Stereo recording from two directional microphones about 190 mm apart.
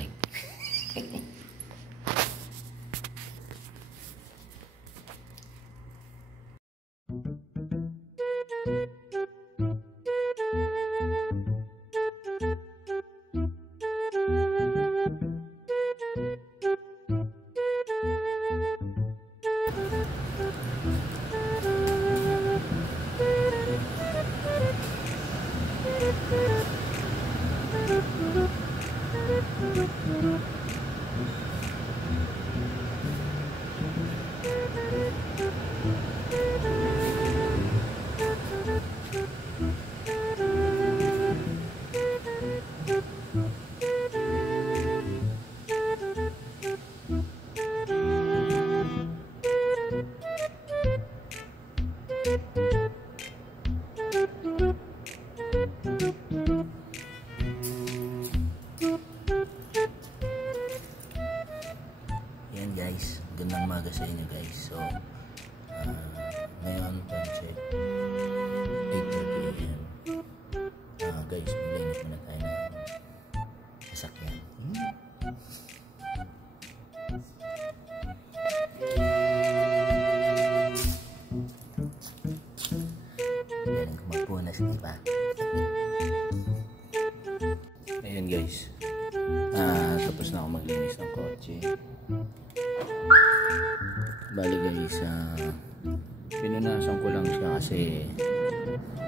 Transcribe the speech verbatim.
Yan guys, gandang umaga sa inyo guys. So uh, ngayon time check eight thirty a m uh, guys, maglainit muna tayo na sasakyan. hmm? Ganang kumapunas, diba? Ayan guys, ah, tapos na ako maglinis ng kotse. Bali guys, uh, pinunasan ko lang siya kasi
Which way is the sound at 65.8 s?
Centre (ahead or behind).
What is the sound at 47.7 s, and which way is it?
Music, centre (ahead or behind).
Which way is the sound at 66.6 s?
15° left (ahead or behind).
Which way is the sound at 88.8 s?
Centre (ahead or behind).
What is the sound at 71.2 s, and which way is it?
Music, 20° left (ahead or behind).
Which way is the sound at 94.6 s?
15° left (ahead or behind).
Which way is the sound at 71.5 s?
Centre (ahead or behind).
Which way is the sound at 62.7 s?
15° left (ahead or behind).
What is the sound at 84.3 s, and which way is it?
Music, 15° left (ahead or behind).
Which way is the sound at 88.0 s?
15° left (ahead or behind).